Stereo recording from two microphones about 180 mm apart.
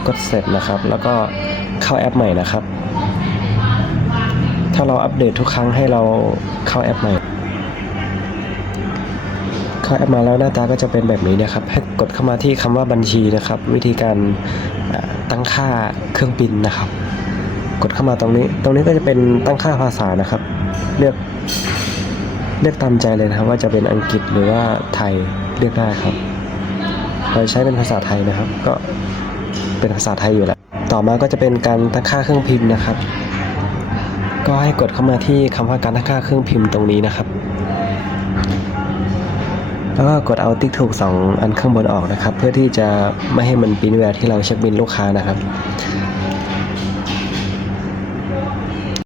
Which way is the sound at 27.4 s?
25° left (ahead or behind).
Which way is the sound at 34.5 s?
30° left (ahead or behind).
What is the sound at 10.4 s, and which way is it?
Speech, 25° left (ahead or behind).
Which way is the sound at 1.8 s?
30° left (ahead or behind).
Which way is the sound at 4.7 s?
30° left (ahead or behind).